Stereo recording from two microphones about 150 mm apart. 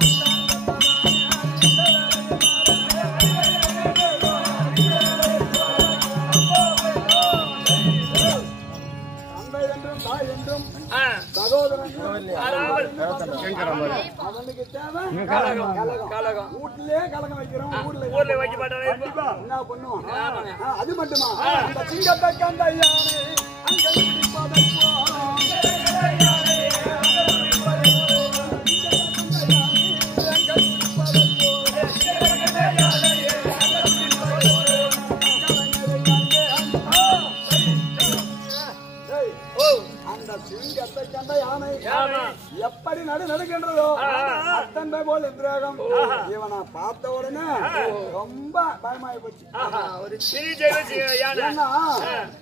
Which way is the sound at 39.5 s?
Centre (ahead or behind).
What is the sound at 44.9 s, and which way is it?
A man's voice, 15° left (ahead or behind).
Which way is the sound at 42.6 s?
15° left (ahead or behind).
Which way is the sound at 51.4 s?
10° left (ahead or behind).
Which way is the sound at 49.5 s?
10° right (ahead or behind).